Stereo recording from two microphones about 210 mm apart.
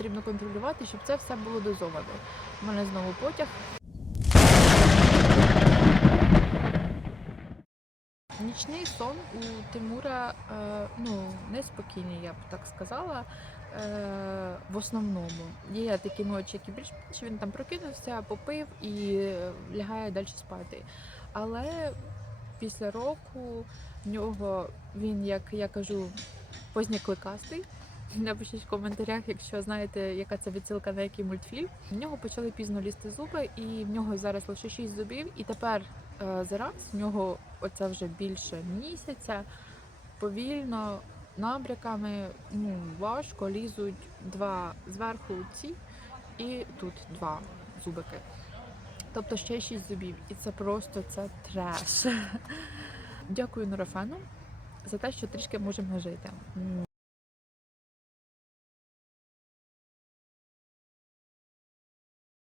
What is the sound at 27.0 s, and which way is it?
Speech, 5° right (ahead or behind).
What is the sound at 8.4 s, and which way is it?
Speech, 5° right (ahead or behind).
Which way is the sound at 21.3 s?
5° right (ahead or behind).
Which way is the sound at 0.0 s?
5° right (ahead or behind).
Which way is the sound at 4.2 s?
Centre (ahead or behind).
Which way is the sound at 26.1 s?
60° right (ahead or behind).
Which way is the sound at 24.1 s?
10° right (ahead or behind).